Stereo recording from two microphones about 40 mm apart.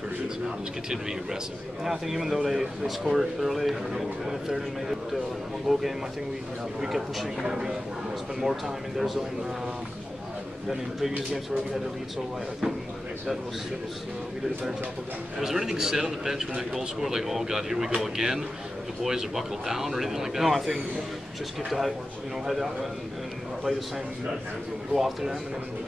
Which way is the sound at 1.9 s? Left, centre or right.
Centre.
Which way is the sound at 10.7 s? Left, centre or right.
Centre.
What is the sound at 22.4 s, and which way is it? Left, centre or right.
Speech, centre.